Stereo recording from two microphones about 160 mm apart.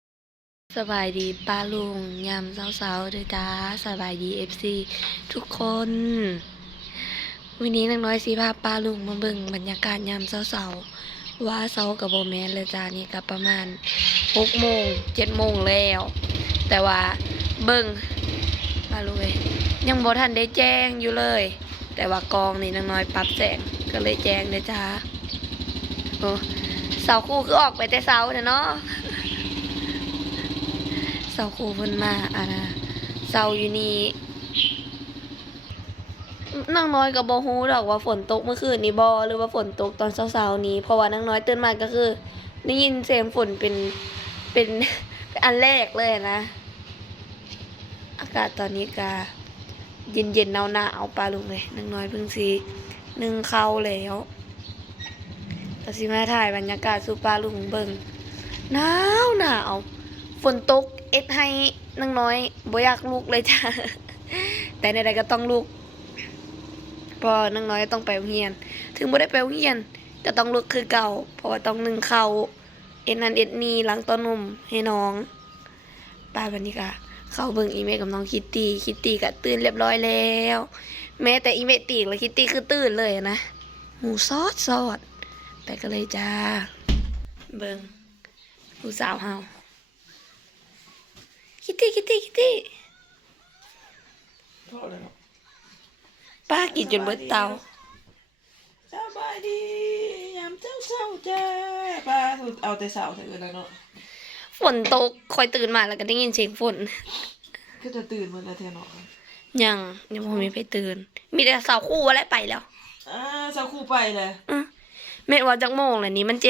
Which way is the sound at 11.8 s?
15° left (ahead or behind).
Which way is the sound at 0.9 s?
10° left (ahead or behind).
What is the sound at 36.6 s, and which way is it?
A woman's voice, 20° left (ahead or behind).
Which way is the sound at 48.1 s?
20° left (ahead or behind).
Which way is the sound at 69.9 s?
15° left (ahead or behind).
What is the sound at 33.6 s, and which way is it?
Speech, 20° left (ahead or behind).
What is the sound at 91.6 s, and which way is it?
A woman's voice, 10° left (ahead or behind).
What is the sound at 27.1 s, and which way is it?
Speech, 15° left (ahead or behind).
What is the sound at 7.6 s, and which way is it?
Speech, 20° left (ahead or behind).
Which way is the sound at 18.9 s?
15° left (ahead or behind).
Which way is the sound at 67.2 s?
10° left (ahead or behind).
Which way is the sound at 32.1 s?
15° left (ahead or behind).